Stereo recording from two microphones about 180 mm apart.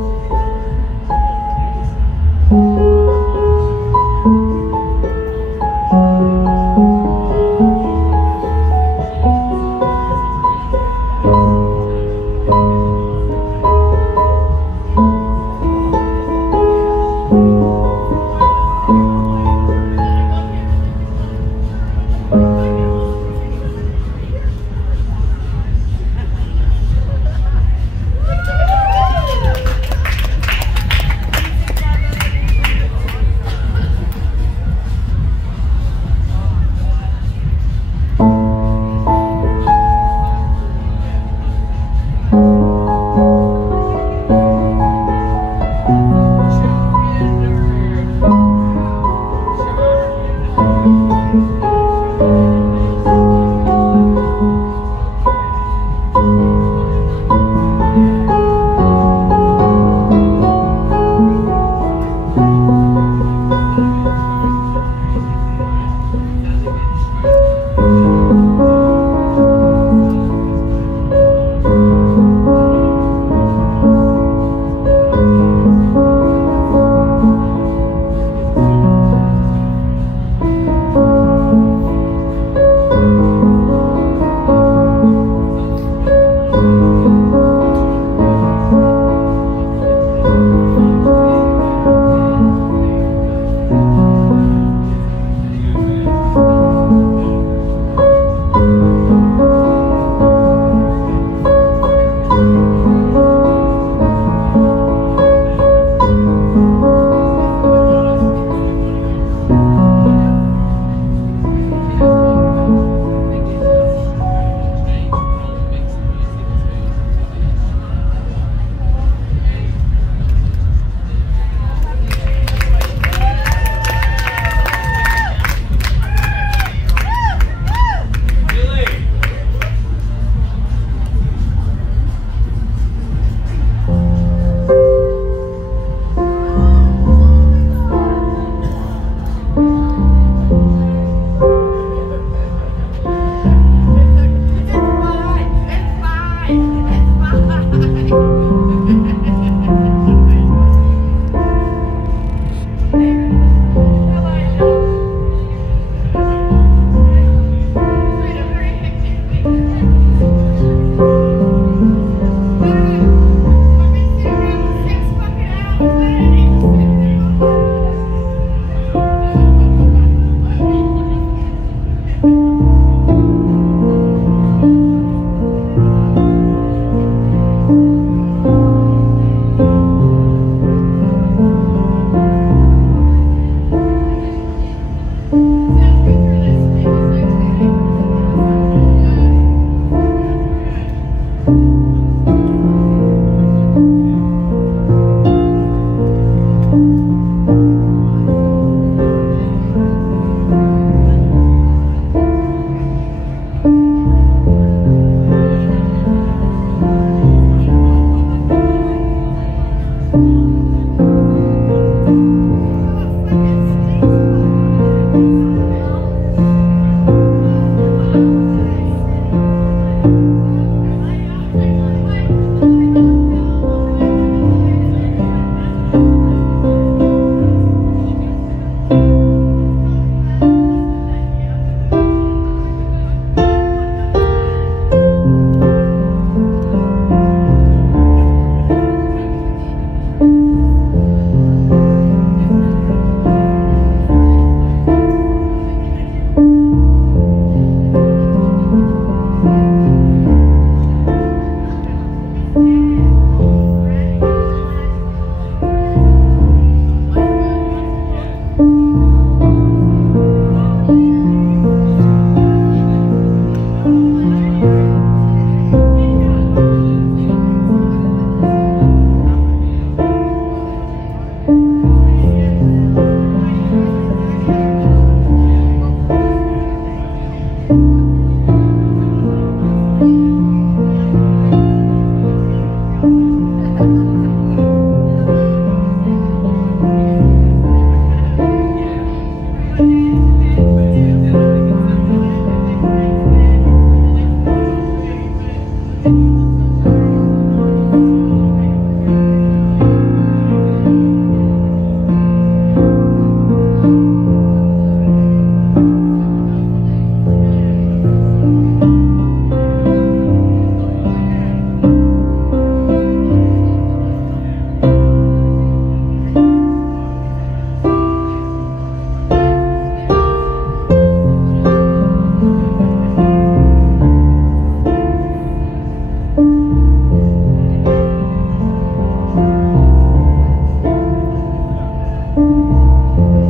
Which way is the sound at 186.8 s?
25° right (ahead or behind).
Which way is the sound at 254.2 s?
30° right (ahead or behind).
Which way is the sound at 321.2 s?
20° right (ahead or behind).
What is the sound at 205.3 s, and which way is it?
Music, 20° right (ahead or behind).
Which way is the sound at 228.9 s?
25° right (ahead or behind).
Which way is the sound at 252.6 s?
30° right (ahead or behind).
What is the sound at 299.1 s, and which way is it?
Music, 25° right (ahead or behind).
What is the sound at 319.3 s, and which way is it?
Music, 25° right (ahead or behind).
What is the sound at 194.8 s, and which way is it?
Music, 25° right (ahead or behind).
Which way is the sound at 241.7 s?
25° right (ahead or behind).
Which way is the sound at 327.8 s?
30° right (ahead or behind).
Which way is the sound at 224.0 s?
20° right (ahead or behind).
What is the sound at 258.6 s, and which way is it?
Music, 25° right (ahead or behind).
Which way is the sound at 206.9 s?
25° right (ahead or behind).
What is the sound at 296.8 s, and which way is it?
Music, 25° right (ahead or behind).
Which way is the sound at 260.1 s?
25° right (ahead or behind).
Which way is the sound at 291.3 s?
20° right (ahead or behind).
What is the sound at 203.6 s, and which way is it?
Music, 20° right (ahead or behind).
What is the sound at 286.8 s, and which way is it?
Music, 20° right (ahead or behind).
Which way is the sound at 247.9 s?
25° right (ahead or behind).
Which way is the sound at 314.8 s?
20° right (ahead or behind).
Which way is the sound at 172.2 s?
25° right (ahead or behind).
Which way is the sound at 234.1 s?
20° right (ahead or behind).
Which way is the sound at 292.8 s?
25° right (ahead or behind).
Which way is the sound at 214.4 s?
20° right (ahead or behind).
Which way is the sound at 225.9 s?
20° right (ahead or behind).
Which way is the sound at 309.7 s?
20° right (ahead or behind).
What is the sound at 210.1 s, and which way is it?
Music, 20° right (ahead or behind).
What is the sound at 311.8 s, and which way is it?
Music, 25° right (ahead or behind).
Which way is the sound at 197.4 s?
25° right (ahead or behind).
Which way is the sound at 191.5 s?
25° right (ahead or behind).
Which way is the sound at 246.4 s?
15° right (ahead or behind).